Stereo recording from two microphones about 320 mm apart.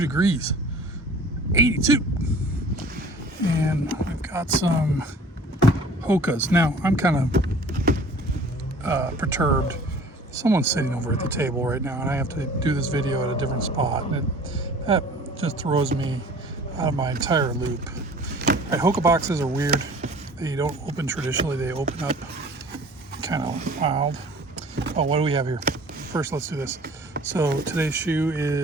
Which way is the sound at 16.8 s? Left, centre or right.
Centre.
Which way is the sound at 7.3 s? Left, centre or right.
Right.